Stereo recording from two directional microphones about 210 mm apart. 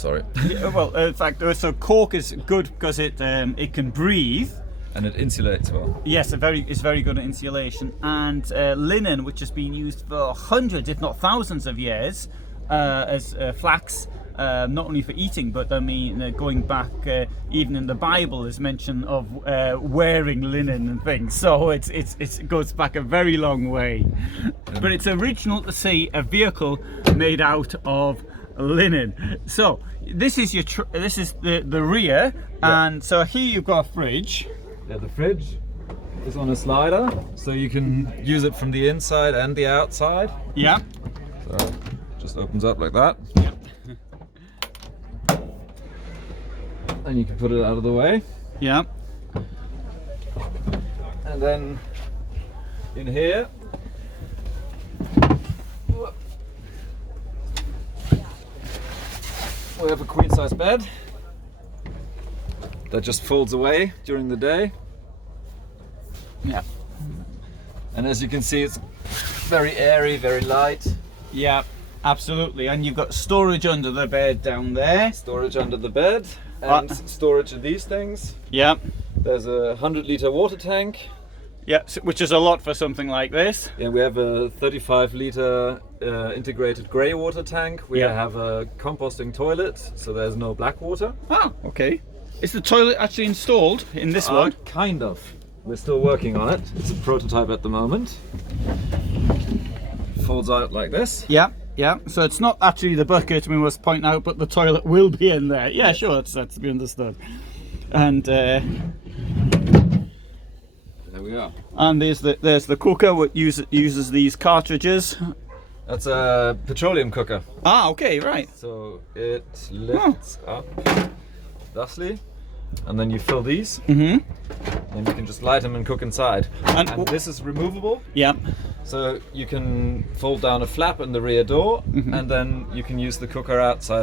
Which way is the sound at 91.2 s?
55° right (ahead or behind).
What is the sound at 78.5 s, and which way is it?
Speech, centre (ahead or behind).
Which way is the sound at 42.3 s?
40° right (ahead or behind).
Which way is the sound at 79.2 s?
20° right (ahead or behind).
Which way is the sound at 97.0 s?
25° right (ahead or behind).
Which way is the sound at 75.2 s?
30° right (ahead or behind).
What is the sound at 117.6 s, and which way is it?
Speech, 30° right (ahead or behind).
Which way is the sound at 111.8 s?
25° right (ahead or behind).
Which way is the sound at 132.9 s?
Centre (ahead or behind).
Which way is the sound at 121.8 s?
15° left (ahead or behind).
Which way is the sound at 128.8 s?
20° left (ahead or behind).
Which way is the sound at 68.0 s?
45° right (ahead or behind).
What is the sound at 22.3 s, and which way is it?
A man's voice, 5° right (ahead or behind).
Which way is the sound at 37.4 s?
40° right (ahead or behind).